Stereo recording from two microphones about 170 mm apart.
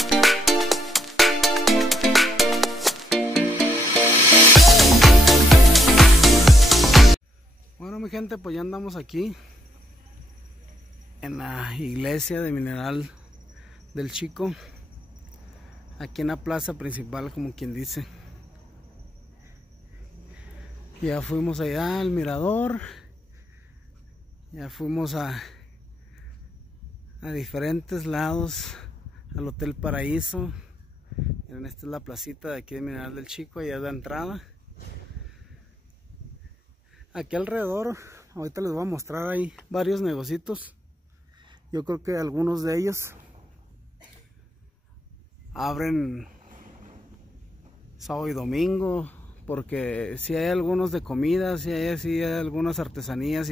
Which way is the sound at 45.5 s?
Centre (ahead or behind).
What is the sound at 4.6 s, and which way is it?
Music, centre (ahead or behind).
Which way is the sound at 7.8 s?
Centre (ahead or behind).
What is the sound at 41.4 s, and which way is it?
Speech, 25° right (ahead or behind).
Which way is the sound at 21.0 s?
5° left (ahead or behind).